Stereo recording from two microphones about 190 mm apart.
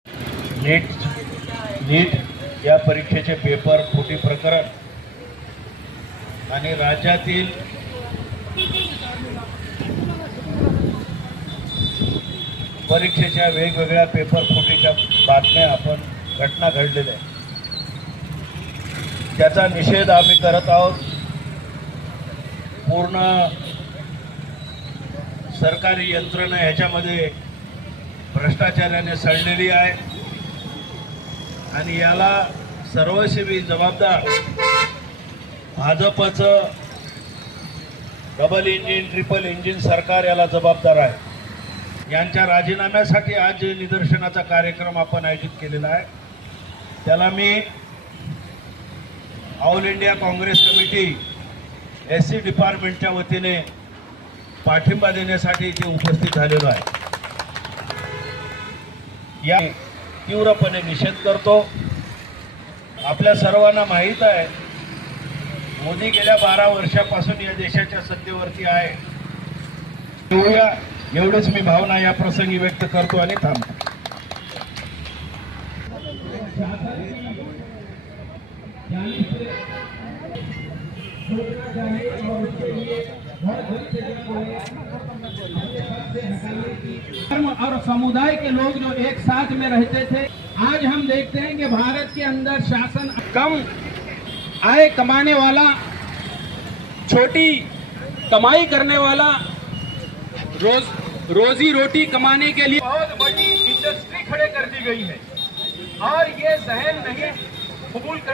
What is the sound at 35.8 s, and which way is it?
A man's voice, 55° right (ahead or behind).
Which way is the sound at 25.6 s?
60° right (ahead or behind).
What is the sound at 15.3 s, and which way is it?
Speech, 45° right (ahead or behind).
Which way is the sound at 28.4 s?
60° right (ahead or behind).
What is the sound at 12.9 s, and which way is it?
Speech, 55° right (ahead or behind).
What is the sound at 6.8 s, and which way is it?
Speech, 60° right (ahead or behind).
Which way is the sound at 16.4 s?
35° right (ahead or behind).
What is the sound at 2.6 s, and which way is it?
Speech, 40° right (ahead or behind).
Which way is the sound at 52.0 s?
60° right (ahead or behind).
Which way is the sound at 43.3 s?
50° right (ahead or behind).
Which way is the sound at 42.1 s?
45° right (ahead or behind).